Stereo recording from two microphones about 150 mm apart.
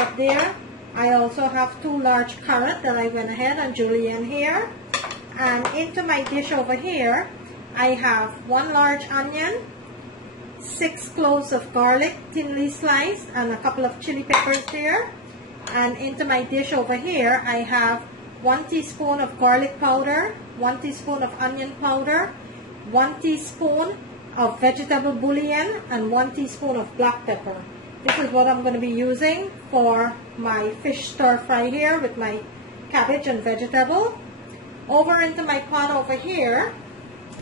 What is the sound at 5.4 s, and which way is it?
A woman's voice, 80° right.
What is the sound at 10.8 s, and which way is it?
A woman's voice, 80° right.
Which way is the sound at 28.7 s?
85° right.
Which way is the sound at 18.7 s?
90° right.